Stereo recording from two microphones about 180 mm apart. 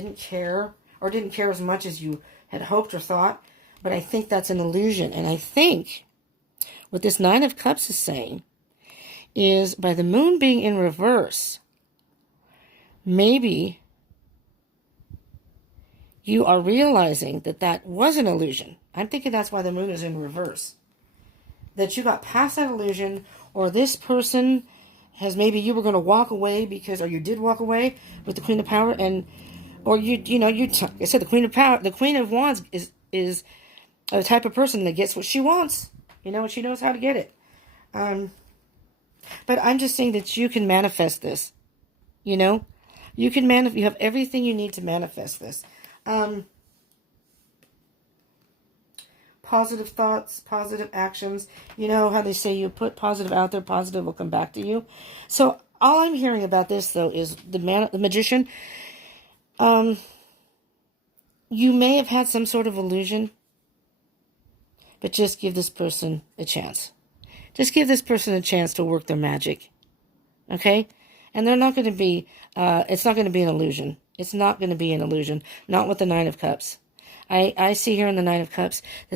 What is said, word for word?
didn't care or didn't care as much as you had hoped or thought. But I think that's an illusion. And I think what this Nine of Cups is saying is by the moon being in reverse, maybe you are realizing that that was an illusion. I'm thinking that's why the moon is in reverse. That you got past that illusion, or this person has, maybe you were going to walk away because, or you did walk away with the Queen of Power, and, or you, you know, you, t I said the Queen of Power, the Queen of Wands is, is a type of person that gets what she wants, you know, and she knows how to get it. Um, but I'm just saying that you can manifest this, you know, you can manifest, you have everything you need to manifest this. Um, positive thoughts, positive actions. You know how they say you put positive out there, positive will come back to you. So all I'm hearing about this, though, is the man, the magician. Um, you may have had some sort of illusion, but just give this person a chance. Just give this person a chance to work their magic. Okay? And they're not going to be, uh, it's not going to be an illusion. It's not going to be an illusion. Not with the Nine of Cups. I, I see here in the Nine of Cups that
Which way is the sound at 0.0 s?
50° right (ahead or behind).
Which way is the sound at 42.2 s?
65° right (ahead or behind).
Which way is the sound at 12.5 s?
55° right (ahead or behind).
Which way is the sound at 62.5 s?
60° right (ahead or behind).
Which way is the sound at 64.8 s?
55° right (ahead or behind).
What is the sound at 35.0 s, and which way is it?
Speech, 45° right (ahead or behind).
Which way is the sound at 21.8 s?
45° right (ahead or behind).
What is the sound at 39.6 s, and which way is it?
Speech, 45° right (ahead or behind).